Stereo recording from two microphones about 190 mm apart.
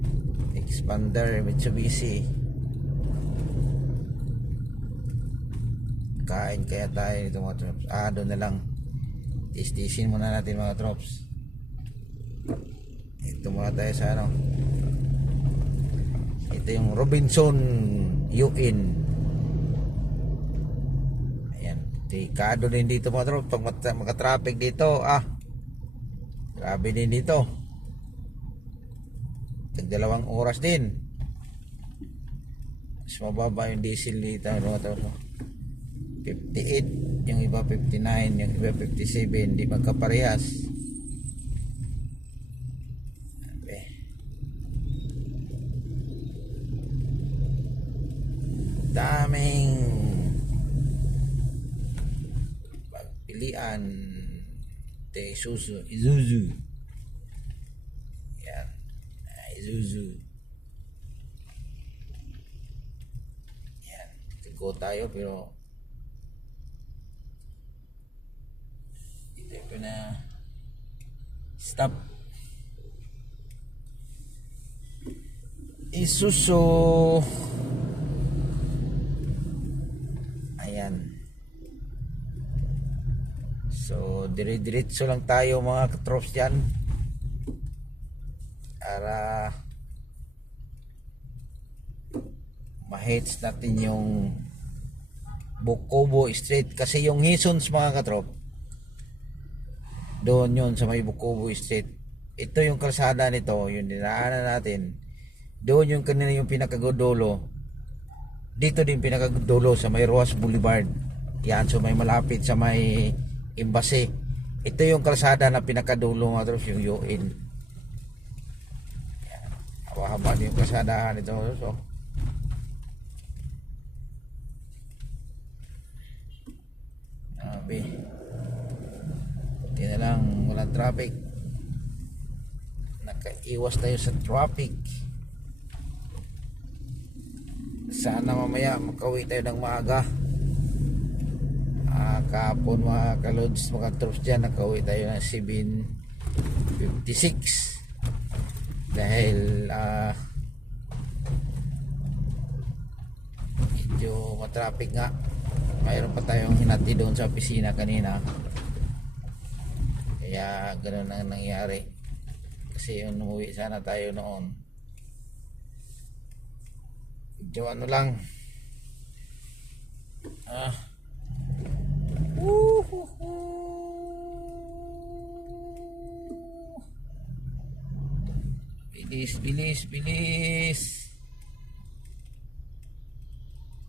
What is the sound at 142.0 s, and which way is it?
Speech, 20° right (ahead or behind).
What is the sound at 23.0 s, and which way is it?
Speech, 15° right (ahead or behind).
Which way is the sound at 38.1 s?
20° right (ahead or behind).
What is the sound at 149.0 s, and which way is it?
Speech, 20° right (ahead or behind).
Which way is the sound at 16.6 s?
20° right (ahead or behind).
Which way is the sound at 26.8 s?
15° right (ahead or behind).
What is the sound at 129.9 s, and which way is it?
Speech, 25° right (ahead or behind).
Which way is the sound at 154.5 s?
20° right (ahead or behind).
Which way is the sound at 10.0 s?
20° right (ahead or behind).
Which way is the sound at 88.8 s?
20° right (ahead or behind).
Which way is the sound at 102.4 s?
20° right (ahead or behind).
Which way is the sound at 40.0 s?
20° right (ahead or behind).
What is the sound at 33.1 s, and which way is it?
Speech, 20° right (ahead or behind).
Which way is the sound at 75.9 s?
20° right (ahead or behind).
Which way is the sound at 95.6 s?
20° right (ahead or behind).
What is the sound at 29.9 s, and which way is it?
Speech, 20° right (ahead or behind).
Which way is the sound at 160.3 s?
20° right (ahead or behind).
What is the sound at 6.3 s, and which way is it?
Speech, 20° right (ahead or behind).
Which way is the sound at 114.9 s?
20° right (ahead or behind).